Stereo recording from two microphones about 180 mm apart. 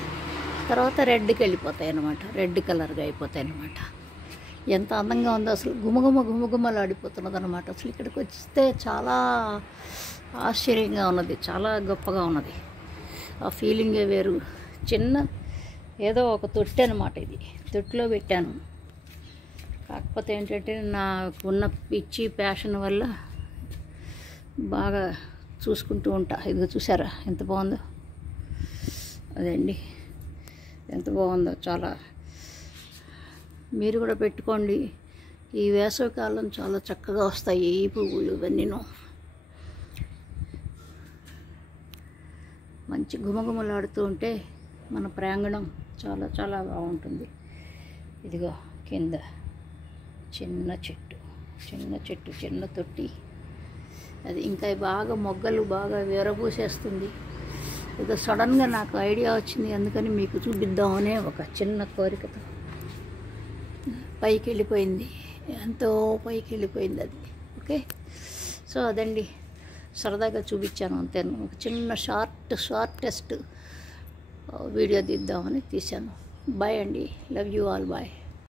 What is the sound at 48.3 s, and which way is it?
A woman's voice, centre (ahead or behind).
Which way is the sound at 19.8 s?
5° left (ahead or behind).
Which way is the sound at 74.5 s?
5° right (ahead or behind).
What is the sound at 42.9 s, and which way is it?
Speech, centre (ahead or behind).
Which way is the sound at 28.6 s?
Centre (ahead or behind).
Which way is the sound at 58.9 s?
5° right (ahead or behind).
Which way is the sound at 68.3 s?
5° right (ahead or behind).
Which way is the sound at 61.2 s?
20° right (ahead or behind).